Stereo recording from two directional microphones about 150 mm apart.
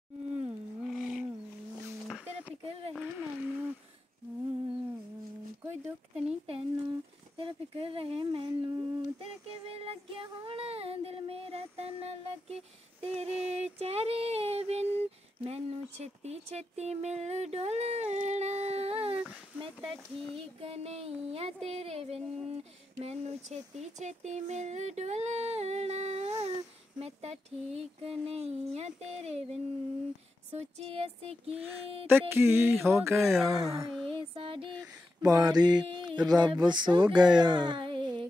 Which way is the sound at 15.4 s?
45° right (ahead or behind).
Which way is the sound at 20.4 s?
40° right (ahead or behind).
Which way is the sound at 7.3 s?
35° right (ahead or behind).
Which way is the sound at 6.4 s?
40° right (ahead or behind).